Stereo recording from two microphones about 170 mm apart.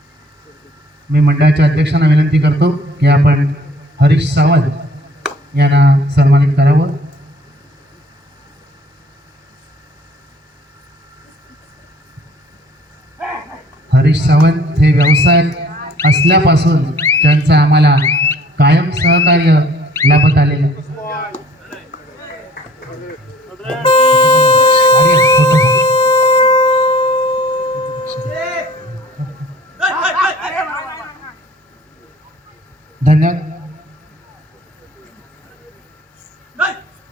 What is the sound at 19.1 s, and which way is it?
A man's voice, 80° right.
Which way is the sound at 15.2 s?
85° right.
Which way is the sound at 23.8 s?
35° left (ahead or behind).